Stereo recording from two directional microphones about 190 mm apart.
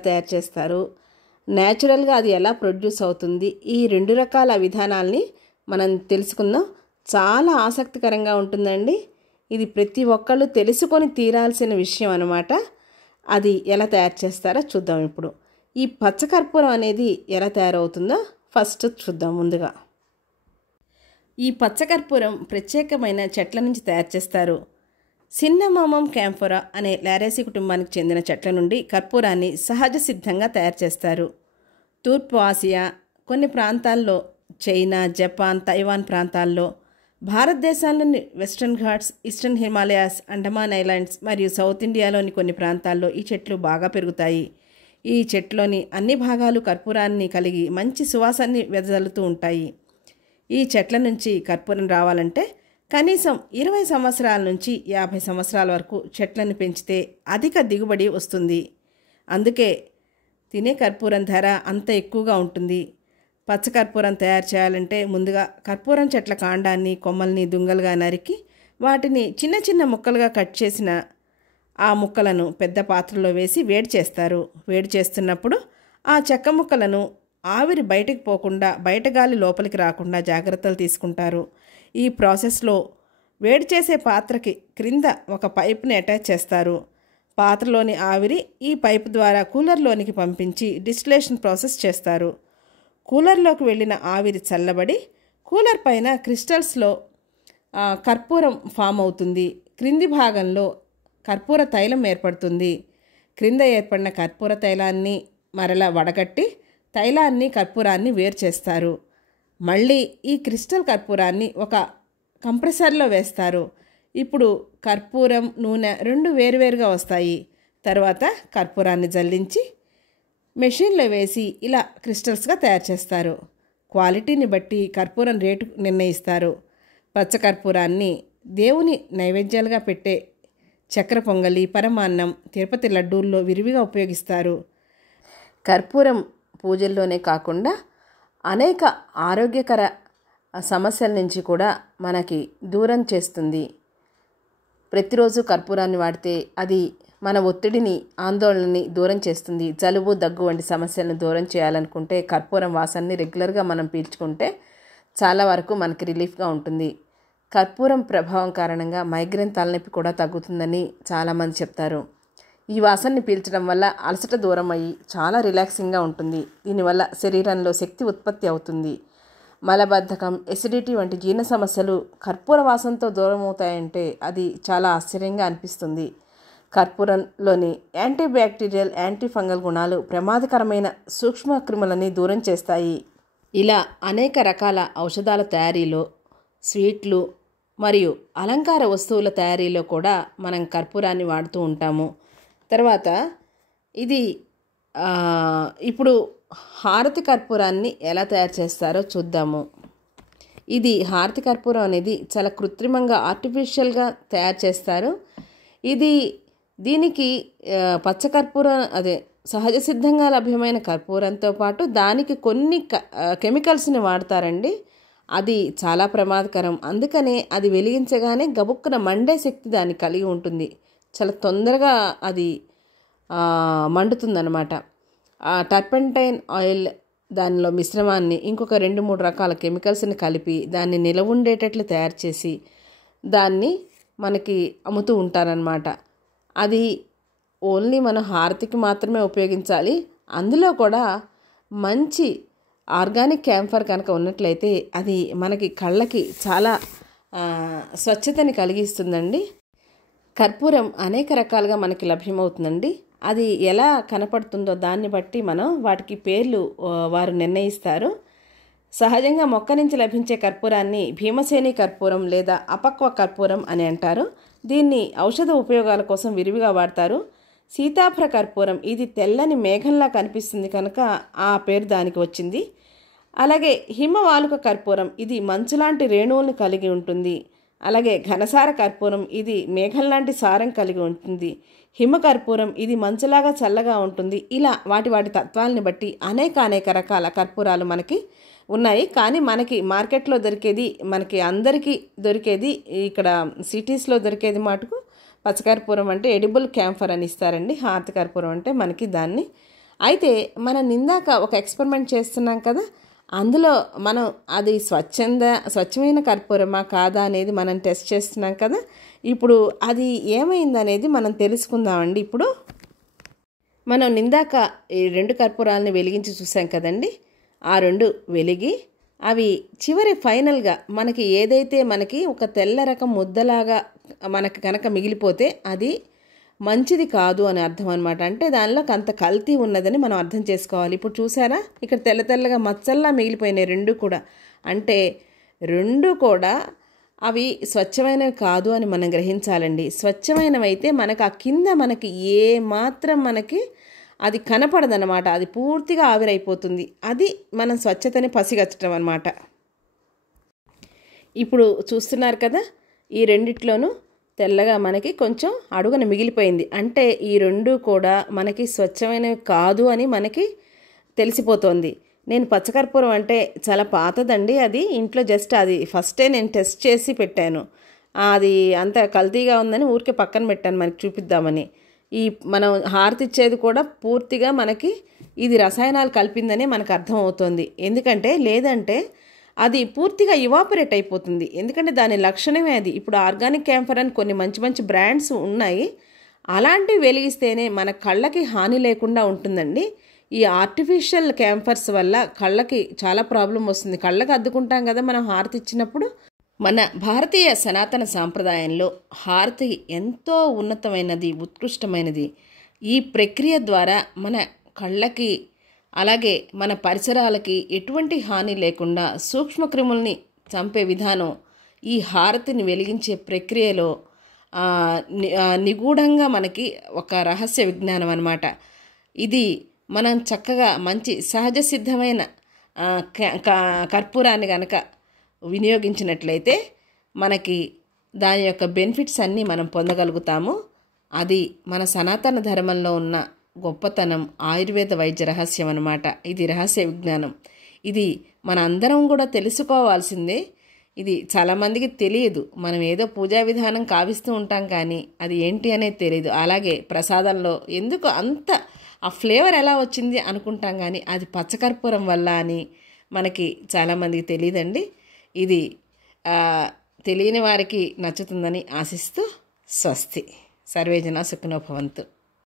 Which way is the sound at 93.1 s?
50° left (ahead or behind).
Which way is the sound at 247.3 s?
40° left (ahead or behind).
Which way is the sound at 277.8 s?
30° left (ahead or behind).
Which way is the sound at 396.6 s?
40° left (ahead or behind).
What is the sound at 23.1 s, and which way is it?
Speech, 40° left (ahead or behind).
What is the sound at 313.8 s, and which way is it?
Speech, 30° left (ahead or behind).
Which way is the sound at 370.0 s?
30° left (ahead or behind).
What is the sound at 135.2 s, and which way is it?
Speech, 10° left (ahead or behind).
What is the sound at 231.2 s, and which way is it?
Speech, 25° left (ahead or behind).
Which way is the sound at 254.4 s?
30° left (ahead or behind).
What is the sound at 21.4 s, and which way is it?
A woman's voice, 40° left (ahead or behind).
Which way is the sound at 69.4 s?
45° left (ahead or behind).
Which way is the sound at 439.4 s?
40° left (ahead or behind).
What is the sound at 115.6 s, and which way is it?
Speech, 35° left (ahead or behind).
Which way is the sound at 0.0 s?
25° left (ahead or behind).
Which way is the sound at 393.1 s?
30° left (ahead or behind).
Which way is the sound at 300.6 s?
25° left (ahead or behind).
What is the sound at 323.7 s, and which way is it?
Speech, 30° left (ahead or behind).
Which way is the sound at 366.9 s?
30° left (ahead or behind).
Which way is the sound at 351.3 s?
30° left (ahead or behind).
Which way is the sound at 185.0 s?
25° left (ahead or behind).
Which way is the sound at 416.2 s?
40° left (ahead or behind).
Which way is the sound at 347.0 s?
30° left (ahead or behind).